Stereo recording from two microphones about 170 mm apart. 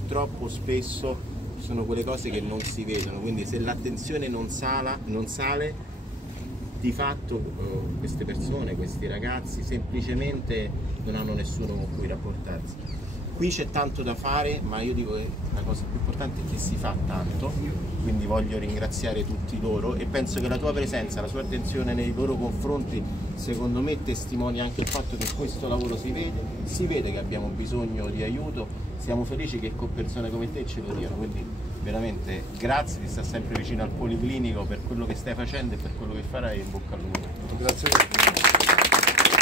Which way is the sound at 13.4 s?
40° right (ahead or behind).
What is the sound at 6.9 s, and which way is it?
Speech, 70° right (ahead or behind).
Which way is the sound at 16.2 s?
10° right (ahead or behind).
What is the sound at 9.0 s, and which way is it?
Speech, 80° right.